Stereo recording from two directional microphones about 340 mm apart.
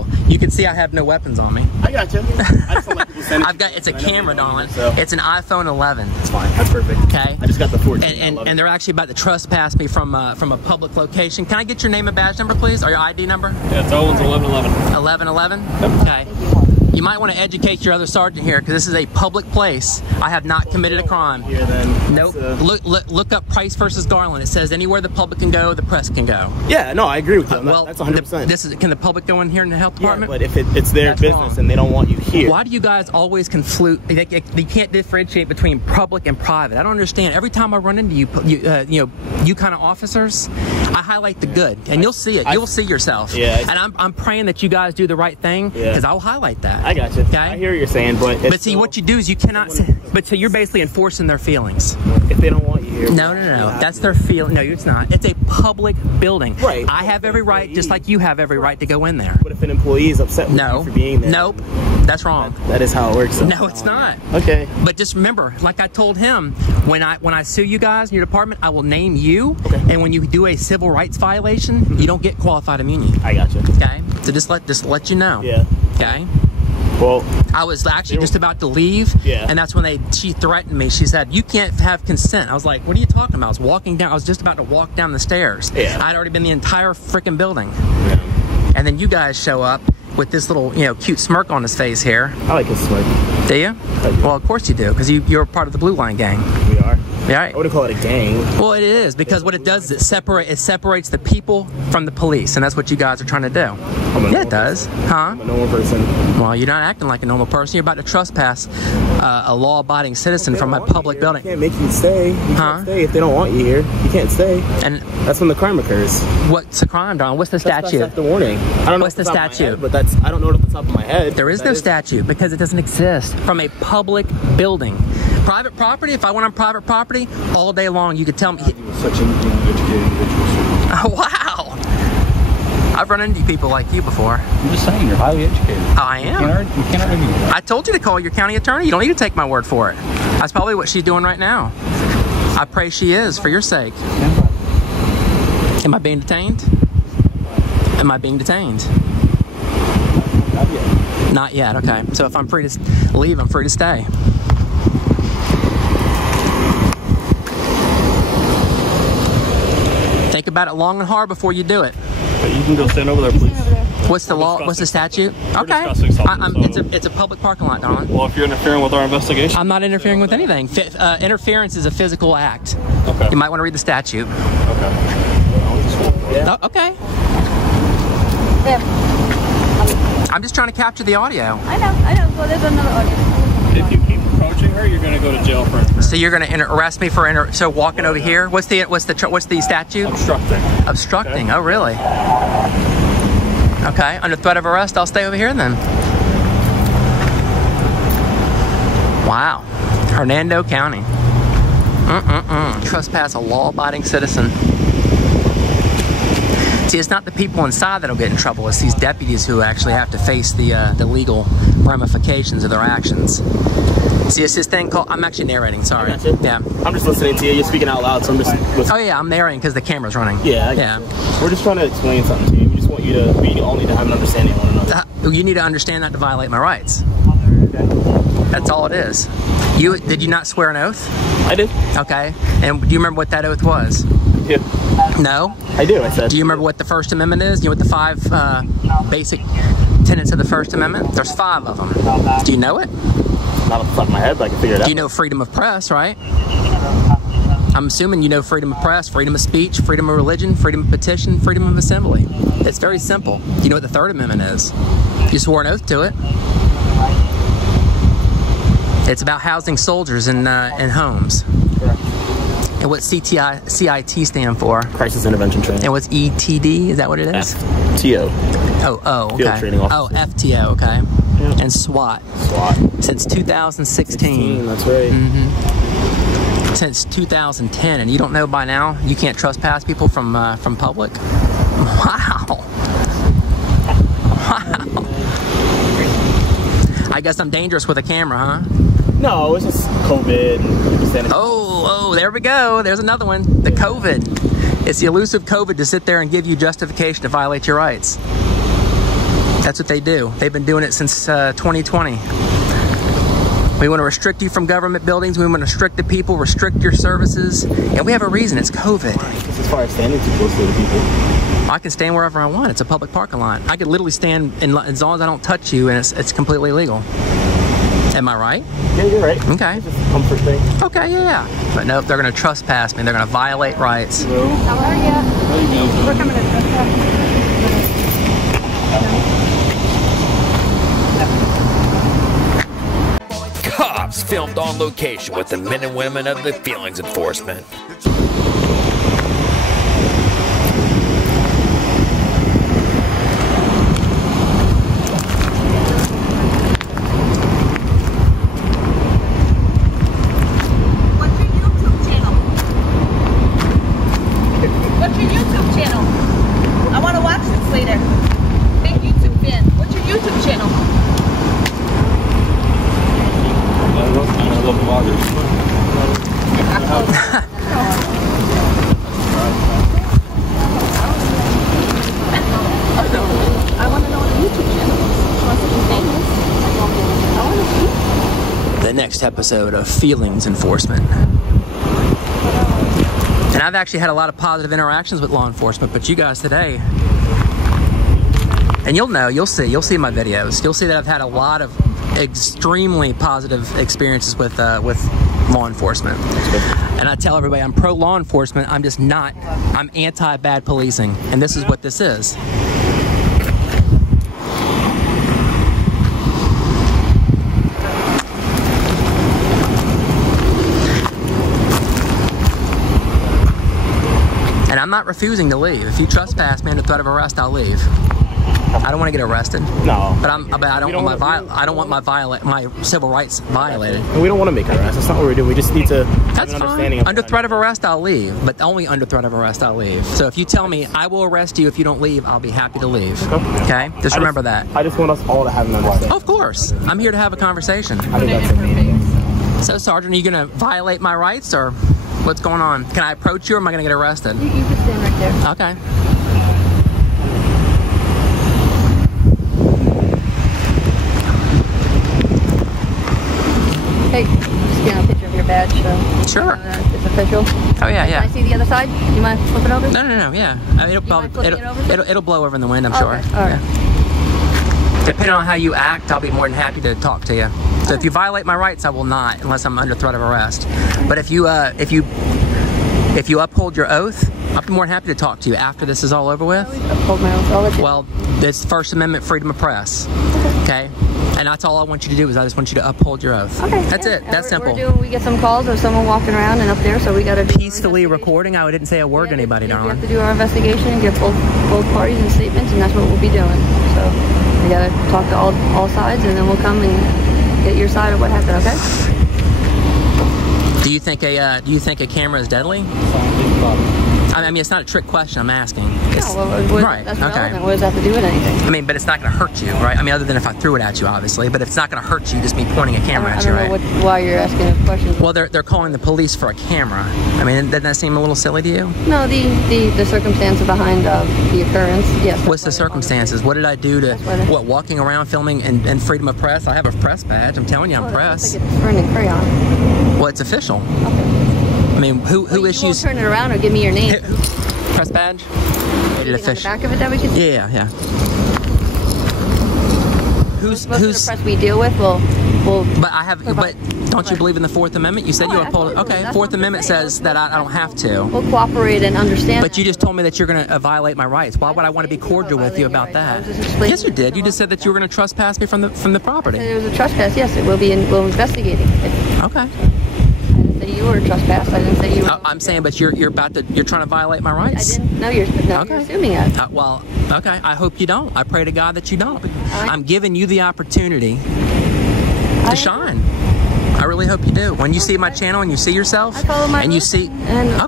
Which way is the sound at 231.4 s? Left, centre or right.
Centre.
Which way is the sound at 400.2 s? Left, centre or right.
Right.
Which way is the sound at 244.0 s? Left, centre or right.
Centre.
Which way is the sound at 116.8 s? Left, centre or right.
Centre.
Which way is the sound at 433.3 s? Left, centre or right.
Centre.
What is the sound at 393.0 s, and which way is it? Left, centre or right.
Speech, centre.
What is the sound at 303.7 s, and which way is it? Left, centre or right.
Speech, centre.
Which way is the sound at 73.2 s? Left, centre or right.
Centre.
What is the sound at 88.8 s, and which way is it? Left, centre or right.
Speech, centre.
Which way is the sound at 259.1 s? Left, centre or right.
Centre.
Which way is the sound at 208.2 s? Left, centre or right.
Centre.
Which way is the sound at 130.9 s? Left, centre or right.
Centre.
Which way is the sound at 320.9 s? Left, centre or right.
Centre.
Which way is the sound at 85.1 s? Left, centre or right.
Centre.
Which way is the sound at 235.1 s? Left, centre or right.
Centre.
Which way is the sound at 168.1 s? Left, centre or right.
Centre.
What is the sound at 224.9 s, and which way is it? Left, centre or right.
Speech, centre.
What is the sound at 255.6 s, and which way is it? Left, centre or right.
Speech, centre.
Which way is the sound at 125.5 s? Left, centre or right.
Centre.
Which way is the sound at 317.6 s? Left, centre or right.
Right.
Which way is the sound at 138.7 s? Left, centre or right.
Centre.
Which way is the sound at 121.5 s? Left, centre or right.
Centre.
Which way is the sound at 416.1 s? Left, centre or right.
Centre.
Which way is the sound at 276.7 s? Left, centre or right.
Centre.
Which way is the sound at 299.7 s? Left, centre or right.
Centre.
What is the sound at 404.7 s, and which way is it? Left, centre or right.
Waves, left.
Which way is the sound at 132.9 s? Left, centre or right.
Centre.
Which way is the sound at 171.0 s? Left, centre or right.
Centre.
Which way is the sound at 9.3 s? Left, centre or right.
Centre.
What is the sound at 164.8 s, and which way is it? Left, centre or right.
Speech, centre.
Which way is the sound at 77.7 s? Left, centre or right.
Centre.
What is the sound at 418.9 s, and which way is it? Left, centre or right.
Speech, centre.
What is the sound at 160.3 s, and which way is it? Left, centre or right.
Speech, centre.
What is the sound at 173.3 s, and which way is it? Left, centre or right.
Speech, centre.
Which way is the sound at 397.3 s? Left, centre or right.
Right.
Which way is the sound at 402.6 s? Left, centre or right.
Right.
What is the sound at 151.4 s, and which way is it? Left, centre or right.
Speech, centre.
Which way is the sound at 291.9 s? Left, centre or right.
Centre.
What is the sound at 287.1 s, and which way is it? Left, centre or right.
Speech, centre.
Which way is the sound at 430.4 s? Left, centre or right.
Centre.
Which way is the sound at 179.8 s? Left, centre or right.
Centre.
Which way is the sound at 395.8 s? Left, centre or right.
Centre.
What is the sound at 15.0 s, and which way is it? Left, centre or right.
Speech, centre.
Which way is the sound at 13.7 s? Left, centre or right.
Centre.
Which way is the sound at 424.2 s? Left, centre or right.
Centre.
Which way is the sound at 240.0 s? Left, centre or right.
Centre.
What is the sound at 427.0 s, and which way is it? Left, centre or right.
Speech, centre.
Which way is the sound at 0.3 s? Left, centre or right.
Centre.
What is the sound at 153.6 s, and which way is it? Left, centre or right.
Speech, centre.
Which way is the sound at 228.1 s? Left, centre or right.
Centre.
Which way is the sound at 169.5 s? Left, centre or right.
Right.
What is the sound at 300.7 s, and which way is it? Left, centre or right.
Speech, centre.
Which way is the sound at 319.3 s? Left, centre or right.
Centre.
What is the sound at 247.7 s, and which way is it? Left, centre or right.
Speech, centre.